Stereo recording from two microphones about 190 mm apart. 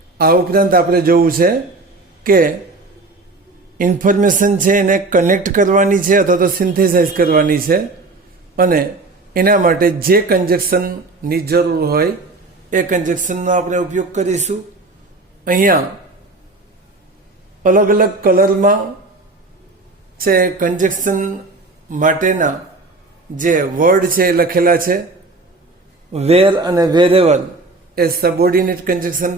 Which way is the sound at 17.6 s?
45° right (ahead or behind).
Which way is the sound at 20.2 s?
50° right (ahead or behind).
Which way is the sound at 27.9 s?
55° right (ahead or behind).